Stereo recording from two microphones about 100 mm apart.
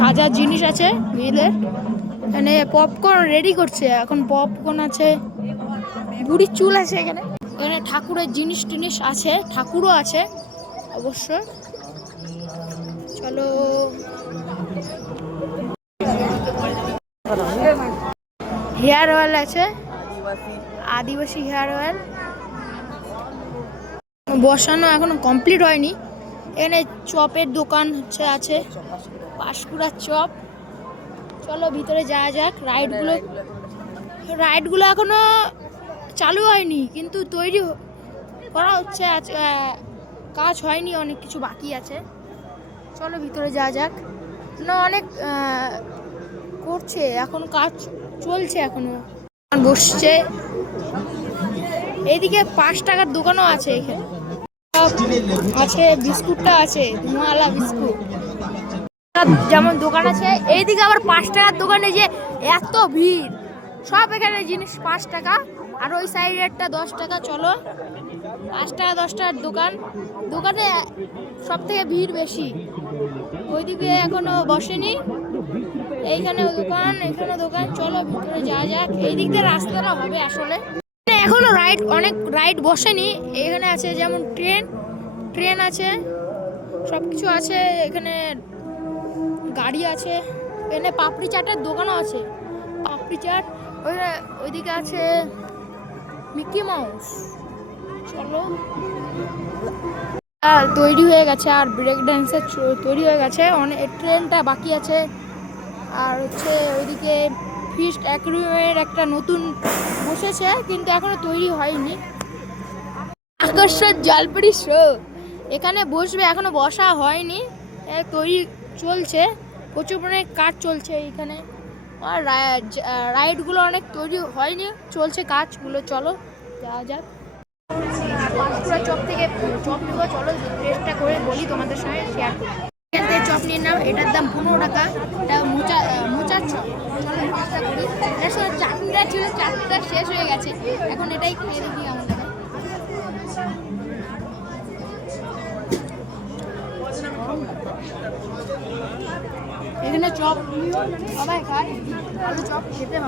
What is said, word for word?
হাজার জিনিস আছে গ্রিলের। এখানে পপকর্ন রেডি করছে, এখন পপকর্ন আছে, বুড়ির চুল আছে এখানে। এখানে ঠাকুরের জিনিস টিনিস আছে, ঠাকুরও আছে অবশ্য। চলো হেয়ার অয়েল আছে, আদিবাসী হেয়ার অয়েল বসানো এখনো কমপ্লিট হয়নি। এখানে চপের দোকান হচ্ছে আছে, পাঁশকুড়ার চপ। চলো ভিতরে যাওয়া যাক। রাইডগুলো রাইডগুলো এখনো চালু হয়নি, কিন্তু তৈরি করা হচ্ছে, কাজ হয়নি, অনেক কিছু বাকি আছে। চলো ভিতরে যাওয়া যাক। না অনেক করছে, এখন কাজ চলছে এখনো, বসছে। এইদিকে পাঁচ টাকার দোকানও আছে, এখানে আছে, বিস্কুটটা আছে, ধোঁয়ালা বিস্কুট যেমন দোকান আছে। এইদিকে আবার পাঁচ টাকার দোকানে যে এত ভিড়, সব এখানে জিনিস পাঁচ টাকা, আর ওই সাইডে একটা দশ টাকা। চলো পাঁচ টাকা দশ টাকার দোকান, দোকানে সব থেকে ভিড় বেশি। ওইদিকে এখনো বসেনি, এইখানে দোকান, এখানে দোকান। চলো ভিতরে যাওয়া যাক। এই দিক দিয়ে রাস্তাটা হবে আসলে। এখনো রাইড, অনেক রাইড বসেনি। এখানে আছে যেমন ট্রেন, ট্রেন আছে, সব কিছু আছে। এখানে গাড়ি আছে, এখানে পাপড়ি চাটের দোকানও আছে, পাপড়ি চাট। ওই ওইদিকে আছে মিকি মাউস। চলো আর তৈরি হয়ে গেছে, আর ব্রেক ড্যান্সের তৈরি হয়ে গেছে, অনেক ট্রেনটা বাকি আছে। আর হচ্ছে ওইদিকে ফিস্ট অ্যাকুয়ারিয়ামের একটা নতুন বসেছে, কিন্তু এখনো তৈরি হয়নি। আকর্ষণ জলপরি শো এখানে বসবে, এখনো বসা হয়নি, তৈরি চলছে, প্রচুর পরিমাণে কাজ চলছে এইখানে। আর রাইডগুলো অনেক তৈরি হয়নি, চলছে কাজগুলো। চলো যাওয়া যাক। পাঁশকুড়া চপ থেকে চপ নেবো, চলো টেস্টটা করে বলি তোমাদের সঙ্গে শেয়ার করি। এখান থেকে চপ নিয়ে নাও, এটার দাম পনেরো টাকা, এটা মোচা মোচার চপ। চলো টেস্টটা করি। এর সঙ্গে চাটনিটা ছিল, চাটনিটা শেষ হয়ে গেছে, এখন এটাই খেয়ে দেখি কেমন লাগে। এখানে চপ সবাই খায়, ভালো চপ খেতে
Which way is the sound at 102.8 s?
80° left.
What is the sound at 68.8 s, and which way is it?
A woman's voice, 75° left (ahead or behind).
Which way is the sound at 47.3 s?
85° left.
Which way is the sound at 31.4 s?
55° left (ahead or behind).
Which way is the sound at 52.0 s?
90° left.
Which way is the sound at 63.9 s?
30° left (ahead or behind).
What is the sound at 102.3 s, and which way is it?
Speech, 70° left (ahead or behind).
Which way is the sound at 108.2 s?
80° left.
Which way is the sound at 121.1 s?
50° left (ahead or behind).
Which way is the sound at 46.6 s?
30° left (ahead or behind).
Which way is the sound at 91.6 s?
65° left (ahead or behind).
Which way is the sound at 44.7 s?
35° left (ahead or behind).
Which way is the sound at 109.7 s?
15° right (ahead or behind).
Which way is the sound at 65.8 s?
35° left (ahead or behind).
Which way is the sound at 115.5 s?
50° left (ahead or behind).